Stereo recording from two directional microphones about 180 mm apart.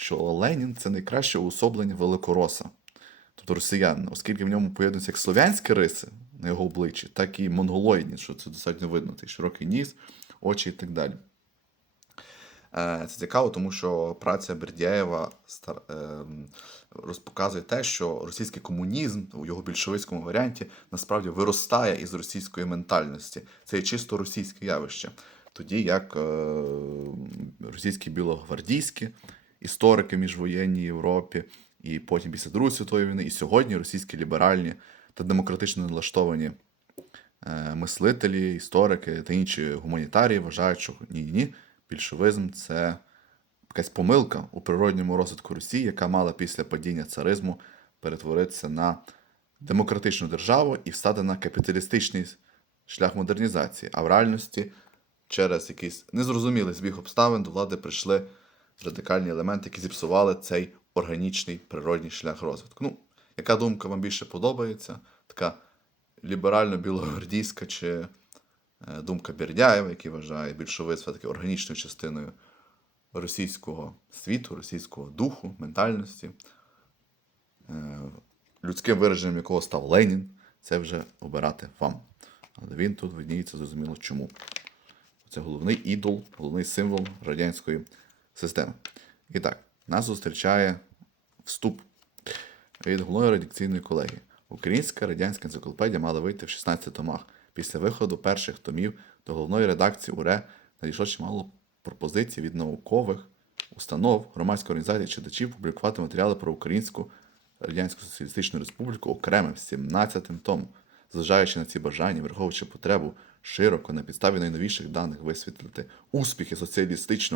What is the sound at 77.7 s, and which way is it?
Speech, 10° left (ahead or behind).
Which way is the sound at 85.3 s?
40° right (ahead or behind).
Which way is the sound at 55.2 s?
5° left (ahead or behind).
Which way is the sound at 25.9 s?
25° right (ahead or behind).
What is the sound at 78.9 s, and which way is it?
Speech, 20° right (ahead or behind).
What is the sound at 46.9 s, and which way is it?
Speech, 45° right (ahead or behind).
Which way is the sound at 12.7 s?
Centre (ahead or behind).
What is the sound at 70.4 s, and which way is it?
Speech, centre (ahead or behind).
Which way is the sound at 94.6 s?
45° right (ahead or behind).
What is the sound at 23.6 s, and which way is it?
Speech, centre (ahead or behind).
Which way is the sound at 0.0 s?
40° right (ahead or behind).